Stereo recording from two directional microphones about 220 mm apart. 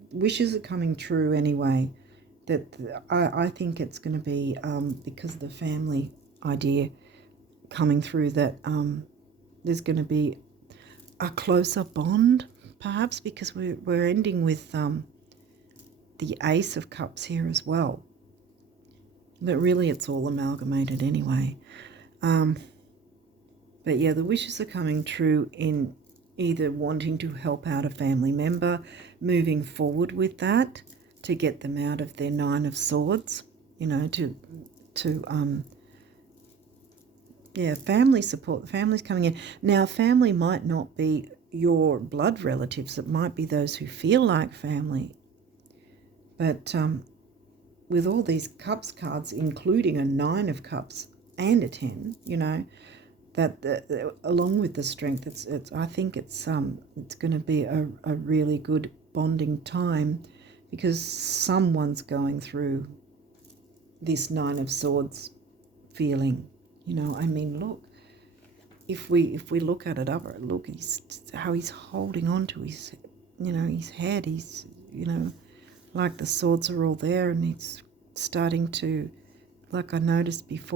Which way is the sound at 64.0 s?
50° right (ahead or behind).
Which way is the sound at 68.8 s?
50° right (ahead or behind).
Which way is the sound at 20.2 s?
55° right (ahead or behind).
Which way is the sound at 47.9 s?
50° right (ahead or behind).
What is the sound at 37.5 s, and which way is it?
Speech, 55° right (ahead or behind).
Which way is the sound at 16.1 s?
50° right (ahead or behind).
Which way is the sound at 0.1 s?
50° right (ahead or behind).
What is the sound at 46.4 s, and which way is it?
Speech, 50° right (ahead or behind).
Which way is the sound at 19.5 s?
55° right (ahead or behind).